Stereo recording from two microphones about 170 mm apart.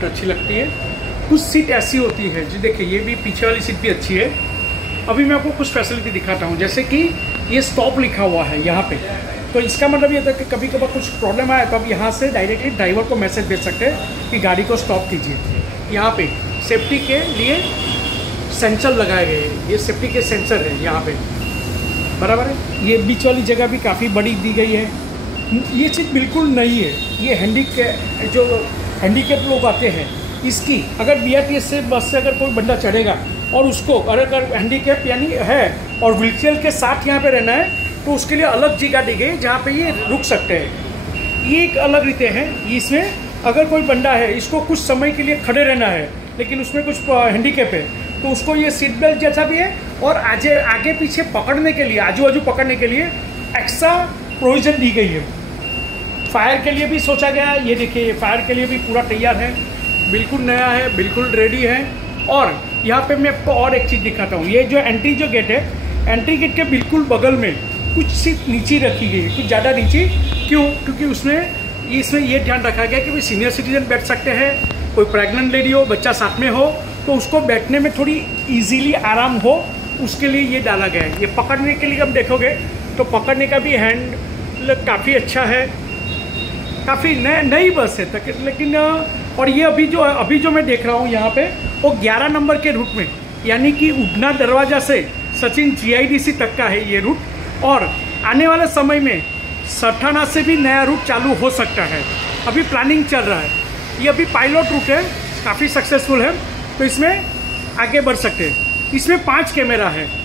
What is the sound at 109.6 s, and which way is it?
A man's voice, 10° left (ahead or behind).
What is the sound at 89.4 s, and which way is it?
A man's voice, 10° left (ahead or behind).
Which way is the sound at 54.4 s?
15° left (ahead or behind).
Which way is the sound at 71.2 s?
10° right (ahead or behind).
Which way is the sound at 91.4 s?
Centre (ahead or behind).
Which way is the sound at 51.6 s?
15° left (ahead or behind).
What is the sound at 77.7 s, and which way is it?
Speech, centre (ahead or behind).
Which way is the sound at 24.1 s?
15° left (ahead or behind).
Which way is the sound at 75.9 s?
15° left (ahead or behind).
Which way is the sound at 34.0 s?
35° left (ahead or behind).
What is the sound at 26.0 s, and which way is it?
A woman's voice, 20° left (ahead or behind).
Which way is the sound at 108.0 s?
Centre (ahead or behind).